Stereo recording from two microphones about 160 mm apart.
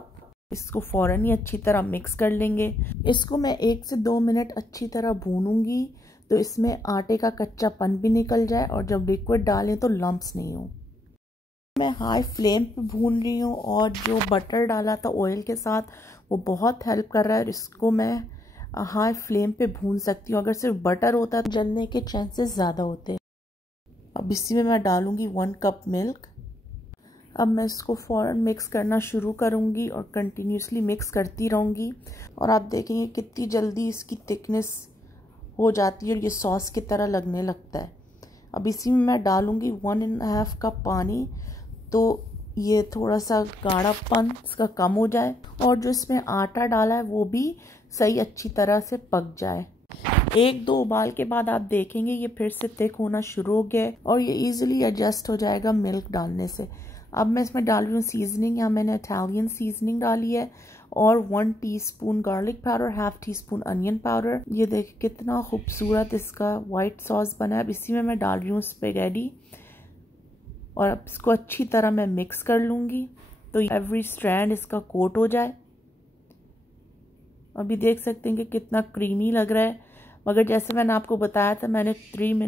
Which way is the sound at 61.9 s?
15° left (ahead or behind).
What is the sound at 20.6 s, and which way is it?
A woman's voice, 20° left (ahead or behind).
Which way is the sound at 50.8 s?
15° left (ahead or behind).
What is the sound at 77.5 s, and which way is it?
Speech, 15° left (ahead or behind).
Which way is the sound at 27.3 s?
25° left (ahead or behind).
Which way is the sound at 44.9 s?
15° left (ahead or behind).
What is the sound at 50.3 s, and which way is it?
Speech, 35° left (ahead or behind).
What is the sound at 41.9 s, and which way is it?
A woman's voice, 20° left (ahead or behind).